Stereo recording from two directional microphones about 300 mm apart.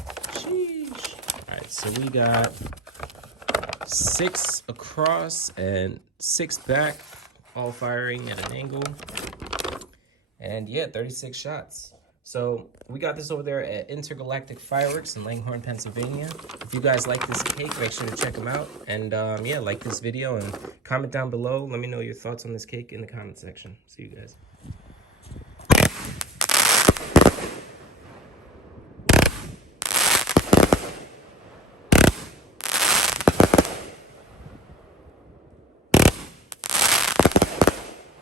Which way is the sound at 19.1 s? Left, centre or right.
Centre.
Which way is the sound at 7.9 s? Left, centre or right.
Centre.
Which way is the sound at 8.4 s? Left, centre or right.
Centre.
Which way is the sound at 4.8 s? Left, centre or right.
Centre.